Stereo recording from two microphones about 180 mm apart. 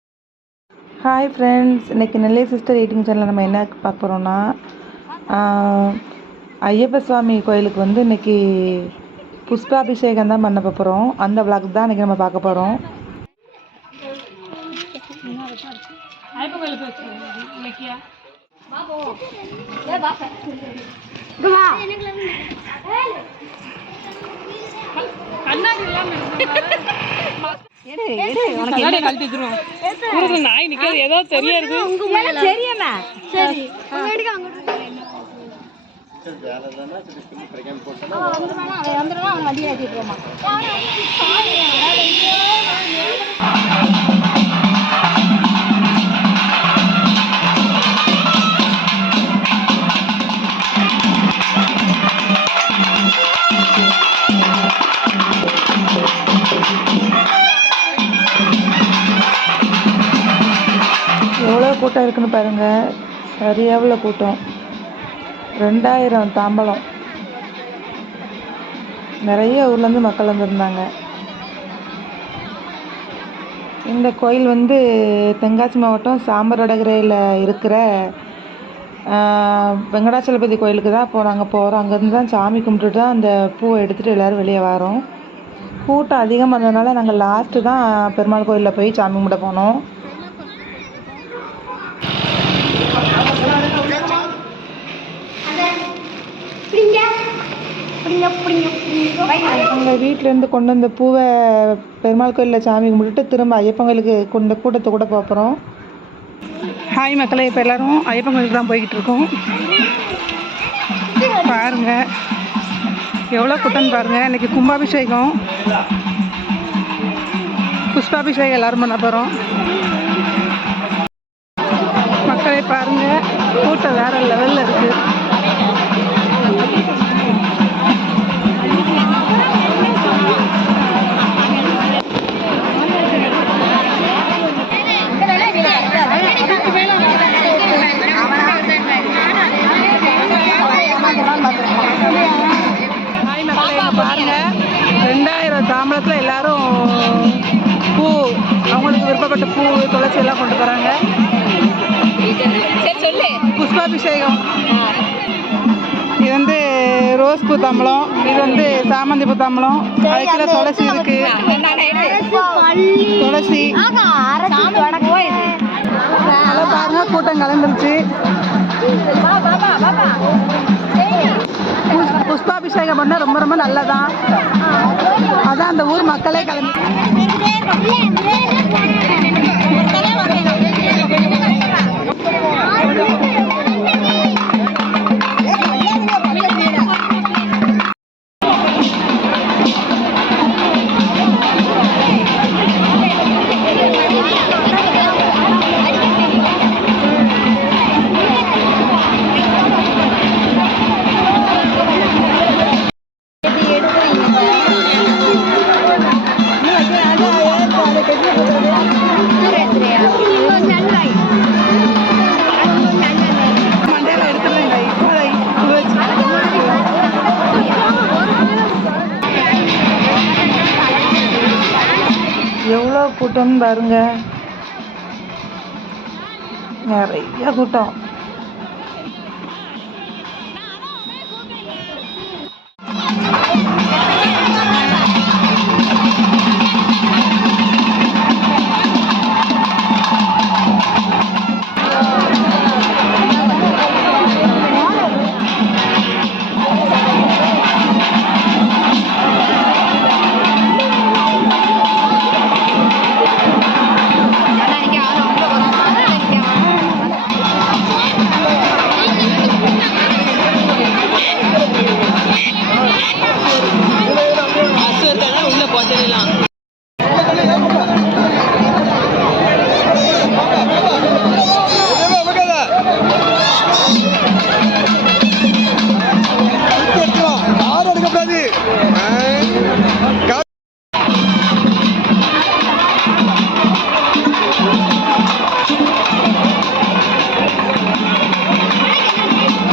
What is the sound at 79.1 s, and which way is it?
Speech, 25° right (ahead or behind).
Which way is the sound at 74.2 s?
30° right (ahead or behind).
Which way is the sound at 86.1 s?
15° right (ahead or behind).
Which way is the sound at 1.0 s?
20° right (ahead or behind).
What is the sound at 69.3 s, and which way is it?
Speech, 20° right (ahead or behind).